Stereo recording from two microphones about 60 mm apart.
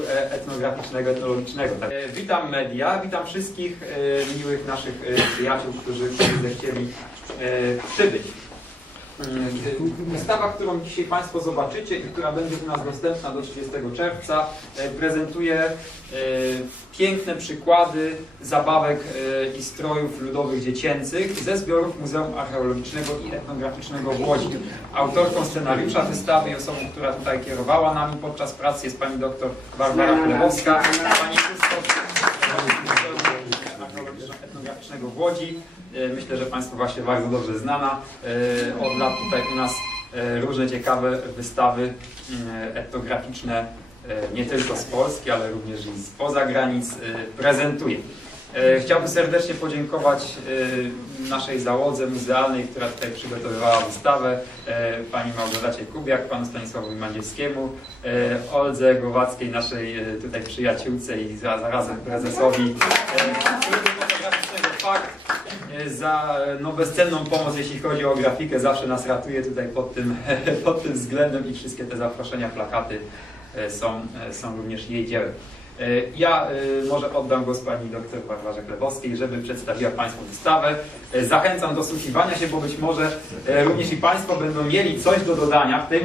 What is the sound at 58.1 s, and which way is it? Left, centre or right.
A man's voice, centre.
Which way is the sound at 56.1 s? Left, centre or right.
Centre.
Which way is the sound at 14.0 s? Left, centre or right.
Left.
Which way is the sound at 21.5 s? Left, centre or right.
Centre.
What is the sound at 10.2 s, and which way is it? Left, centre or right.
A man's voice, left.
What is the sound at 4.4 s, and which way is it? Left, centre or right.
A man's voice, left.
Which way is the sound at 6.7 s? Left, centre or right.
Left.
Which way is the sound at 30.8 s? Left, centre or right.
Centre.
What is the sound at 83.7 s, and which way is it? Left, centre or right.
A man's voice, left.